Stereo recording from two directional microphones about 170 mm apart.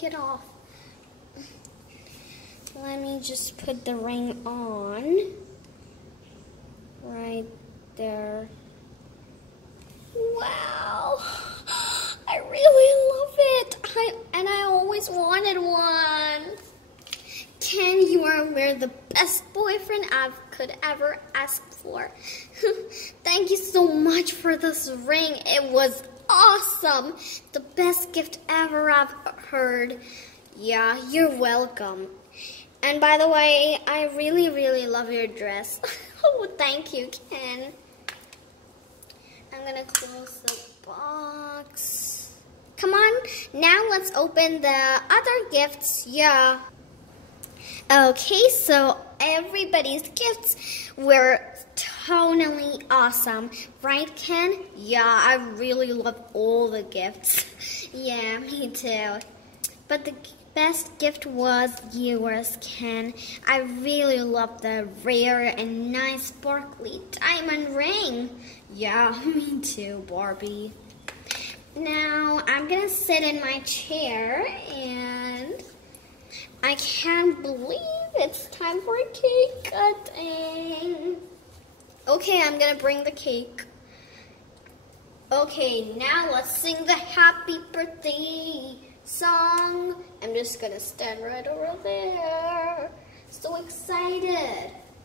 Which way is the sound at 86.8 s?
80° left.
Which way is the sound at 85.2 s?
90° left.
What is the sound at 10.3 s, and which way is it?
Wail, 45° left (ahead or behind).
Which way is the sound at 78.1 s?
40° left (ahead or behind).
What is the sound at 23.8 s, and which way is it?
A woman's voice, 65° left (ahead or behind).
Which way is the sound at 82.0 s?
75° left (ahead or behind).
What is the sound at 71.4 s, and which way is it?
A woman's voice, 85° left.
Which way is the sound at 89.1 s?
55° left (ahead or behind).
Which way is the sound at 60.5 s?
90° left.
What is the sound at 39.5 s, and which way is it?
Clapping, 85° left.